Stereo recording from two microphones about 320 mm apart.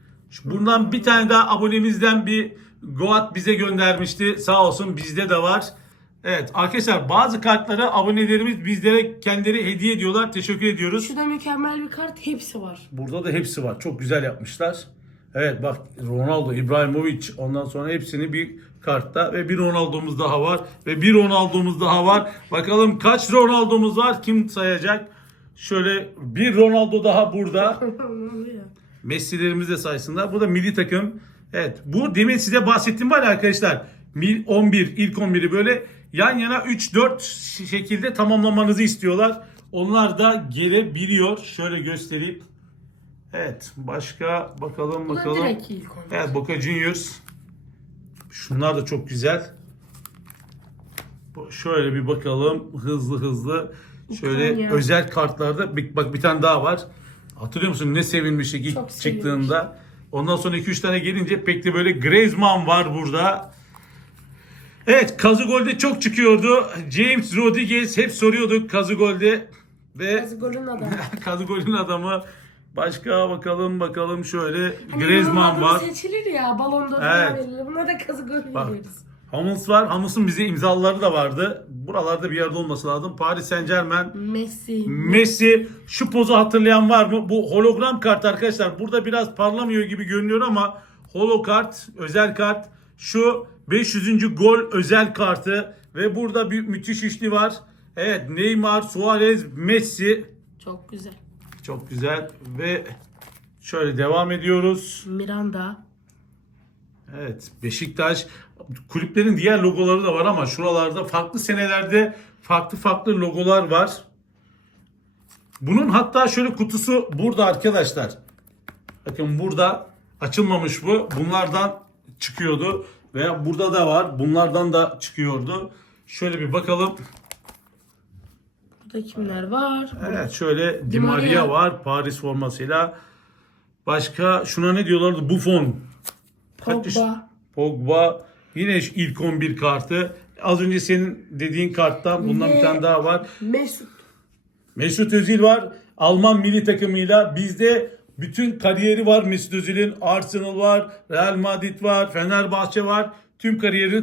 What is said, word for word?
Bundan bir tane daha abonemizden bir Goat bize göndermişti. Sağ olsun, bizde de var. Evet arkadaşlar, bazı kartları abonelerimiz bizlere kendileri hediye ediyorlar. Teşekkür ediyoruz. Şurada mükemmel bir kart, hepsi var. Burada da hepsi var. Çok güzel yapmışlar. Evet bak, Ronaldo, İbrahimovic, ondan sonra hepsini bir kartta ve bir Ronaldo'muz daha var. Ve bir Ronaldo'muz daha var. Bakalım kaç Ronaldo'muz var? Kim sayacak? Şöyle bir Ronaldo daha burada. Messi'lerimiz de saysınlar. Bu da milli takım. Evet, bu demin size bahsettiğim var arkadaşlar. on bir, ilk on biri böyle yan yana üç dört şekilde tamamlamanızı istiyorlar. Onlar da gelebiliyor. Şöyle göstereyim. Evet, başka bakalım bakalım. Evet, Boca Juniors. Şunlar da çok güzel. Şöyle bir bakalım hızlı hızlı. Şöyle özel kartlarda bak bir tane daha var. Hatırlıyor musun ne sevinmiştik ilk çok çıktığında. Sevinmiş. Ondan sonra iki üç tane gelince pek de böyle Griezmann var burada. Evet, Kazugol'de çok çıkıyordu. James Rodriguez hep soruyorduk Kazugol'de. Ve Kazugol'un adamı. Kazugol'un adamı. Başka bakalım bakalım şöyle hani Griezmann var. Seçilir ya, balon d'Or evet. Verilir. Buna da Kazugol veriyoruz. Hummels var. Hummels'ın bize imzaları da vardı. Buralarda bir yerde olması lazım. Paris Saint-Germain. Messi. Messi. Şu pozu hatırlayan var mı? Bu hologram kart arkadaşlar. Burada biraz parlamıyor gibi görünüyor ama holo kart, özel kart. Şu beş yüzüncü gol özel kartı. Ve burada bir müthiş işli var. Evet, Neymar, Suarez, Messi. Çok güzel. Çok güzel. Ve şöyle devam ediyoruz. Miranda. Evet, Beşiktaş. Kulüplerin diğer logoları da var ama şuralarda farklı senelerde farklı farklı logolar var. Bunun hatta şöyle kutusu burada arkadaşlar. Bakın burada açılmamış bu. Bunlardan çıkıyordu. Veya burada da var. Bunlardan da çıkıyordu. Şöyle bir bakalım. Burada kimler var? Evet, şöyle Di Maria var Paris formasıyla. Başka şuna ne diyorlardı? Buffon. Pogba. Pogba. Yine ilk on bir kartı. Az önce senin dediğin karttan bundan Ve bir tane daha var. Mesut. Mesut Özil var. Alman milli takımıyla. Bizde bütün kariyeri var Mesut Özil'in. Arsenal var, Real Madrid var, Fenerbahçe var. Tüm kariyeri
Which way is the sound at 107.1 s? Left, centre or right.
Centre.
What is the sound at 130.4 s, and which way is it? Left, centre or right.
Speech, centre.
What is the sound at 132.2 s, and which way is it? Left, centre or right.
A man's voice, centre.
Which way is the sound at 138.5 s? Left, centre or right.
Centre.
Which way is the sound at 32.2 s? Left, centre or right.
Centre.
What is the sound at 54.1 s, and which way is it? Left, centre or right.
Speech, left.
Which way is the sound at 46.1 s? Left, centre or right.
Centre.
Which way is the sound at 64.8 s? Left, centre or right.
Centre.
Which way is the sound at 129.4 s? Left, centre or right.
Left.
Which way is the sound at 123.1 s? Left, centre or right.
Centre.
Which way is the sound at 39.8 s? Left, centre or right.
Centre.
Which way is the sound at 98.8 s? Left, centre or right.
Centre.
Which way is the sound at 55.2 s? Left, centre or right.
Centre.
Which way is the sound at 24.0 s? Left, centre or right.
Centre.